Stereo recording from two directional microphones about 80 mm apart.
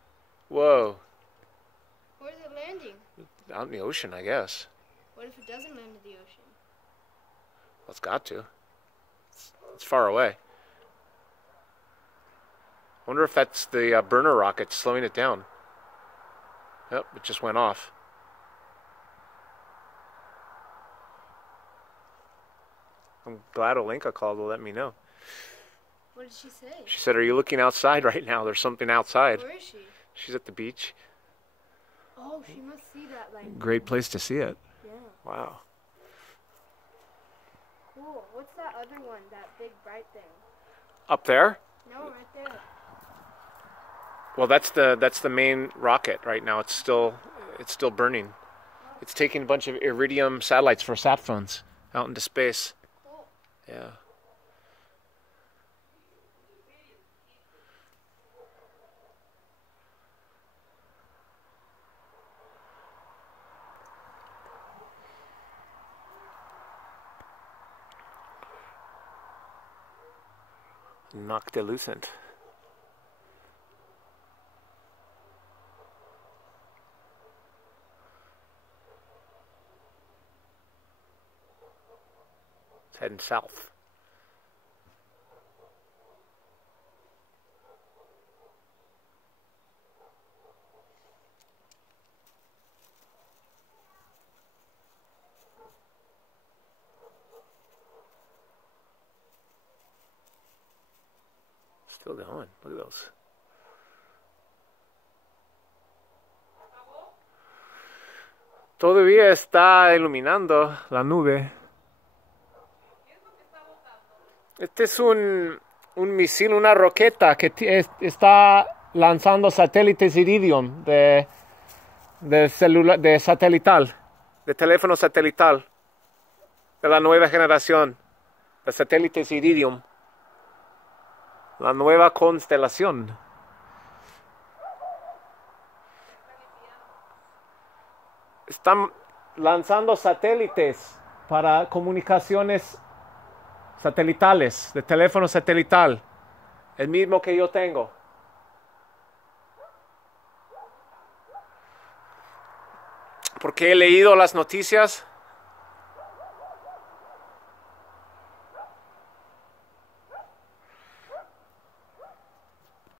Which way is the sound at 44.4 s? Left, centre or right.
Centre.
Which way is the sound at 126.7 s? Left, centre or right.
Right.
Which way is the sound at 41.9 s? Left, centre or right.
Right.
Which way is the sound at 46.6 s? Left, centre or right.
Centre.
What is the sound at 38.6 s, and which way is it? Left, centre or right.
Speech, right.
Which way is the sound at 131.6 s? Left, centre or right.
Right.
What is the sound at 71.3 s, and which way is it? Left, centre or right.
Speech, right.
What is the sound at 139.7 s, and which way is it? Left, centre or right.
Speech, right.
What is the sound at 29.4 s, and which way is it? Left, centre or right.
Speech, centre.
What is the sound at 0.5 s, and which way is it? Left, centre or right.
Speech, centre.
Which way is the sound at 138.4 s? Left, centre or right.
Centre.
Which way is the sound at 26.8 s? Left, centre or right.
Centre.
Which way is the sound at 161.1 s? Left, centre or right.
Left.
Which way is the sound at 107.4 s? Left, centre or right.
Right.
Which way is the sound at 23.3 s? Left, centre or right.
Centre.